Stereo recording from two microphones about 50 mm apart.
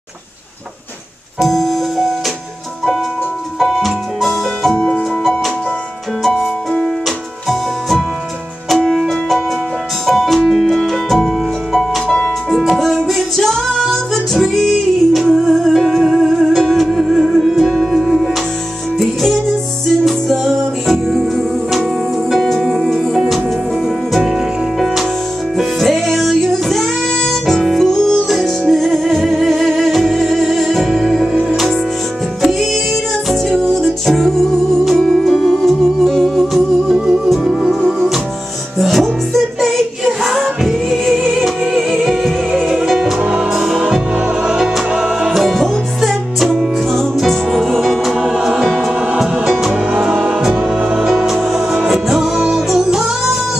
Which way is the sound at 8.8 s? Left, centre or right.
Centre.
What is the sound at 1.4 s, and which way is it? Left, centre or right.
Music, centre.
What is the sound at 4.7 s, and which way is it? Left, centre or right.
Music, left.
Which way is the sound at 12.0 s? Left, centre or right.
Centre.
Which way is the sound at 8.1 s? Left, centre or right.
Centre.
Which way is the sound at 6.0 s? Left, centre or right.
Centre.